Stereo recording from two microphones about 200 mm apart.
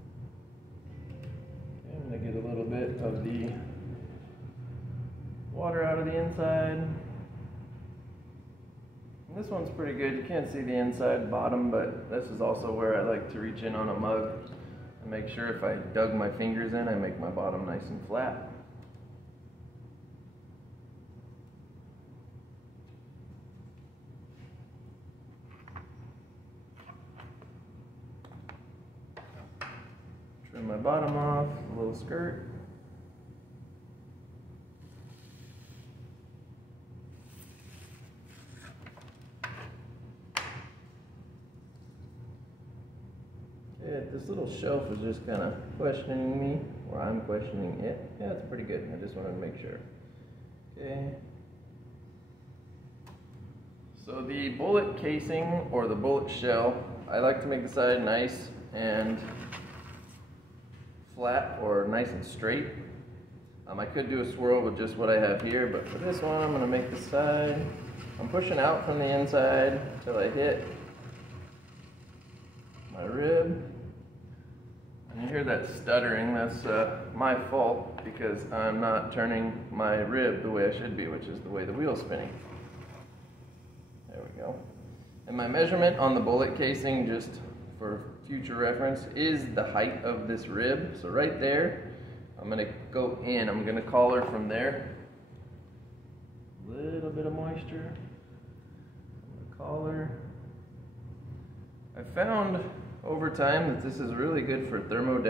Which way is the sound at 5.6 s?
10° right (ahead or behind).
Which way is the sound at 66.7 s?
20° right (ahead or behind).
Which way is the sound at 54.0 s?
10° right (ahead or behind).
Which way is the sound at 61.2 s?
20° right (ahead or behind).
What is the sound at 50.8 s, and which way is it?
Speech, 20° right (ahead or behind).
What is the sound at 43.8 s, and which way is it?
Speech, 20° right (ahead or behind).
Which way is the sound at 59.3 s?
10° right (ahead or behind).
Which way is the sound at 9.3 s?
5° right (ahead or behind).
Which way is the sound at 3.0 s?
Centre (ahead or behind).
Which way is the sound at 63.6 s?
20° right (ahead or behind).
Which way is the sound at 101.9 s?
10° right (ahead or behind).